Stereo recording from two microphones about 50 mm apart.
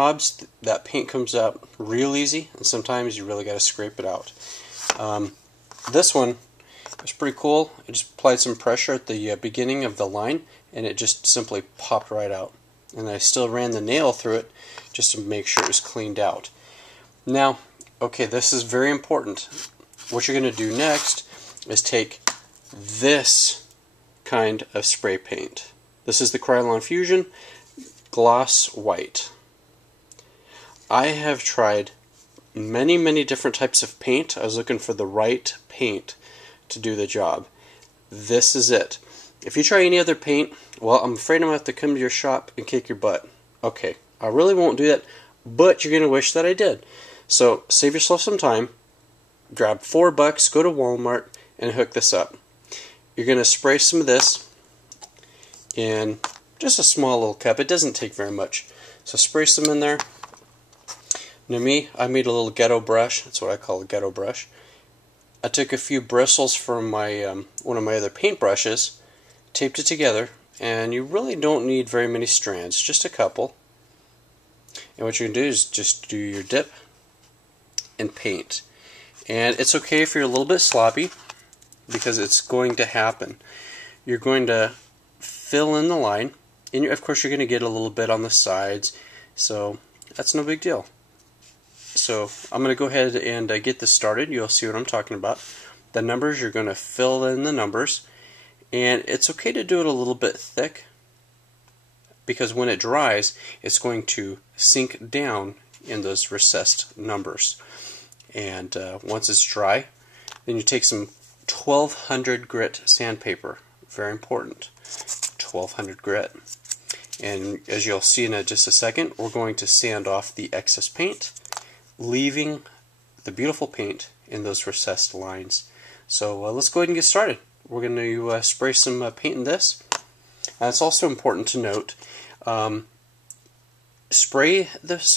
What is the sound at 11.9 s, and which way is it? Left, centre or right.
Speech, centre.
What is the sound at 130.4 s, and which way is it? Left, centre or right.
Speech, left.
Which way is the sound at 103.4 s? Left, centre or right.
Left.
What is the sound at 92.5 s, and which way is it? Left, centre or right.
Speech, left.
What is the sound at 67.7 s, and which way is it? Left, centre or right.
Speech, centre.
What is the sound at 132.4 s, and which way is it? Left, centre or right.
Speech, left.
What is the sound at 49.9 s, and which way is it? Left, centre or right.
Speech, centre.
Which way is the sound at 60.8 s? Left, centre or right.
Centre.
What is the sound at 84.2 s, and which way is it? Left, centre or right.
Speech, left.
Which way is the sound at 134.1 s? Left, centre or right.
Left.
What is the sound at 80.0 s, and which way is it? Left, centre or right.
Speech, left.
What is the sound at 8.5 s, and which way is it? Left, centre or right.
Speech, centre.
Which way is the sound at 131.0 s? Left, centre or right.
Left.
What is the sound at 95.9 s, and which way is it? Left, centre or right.
Speech, left.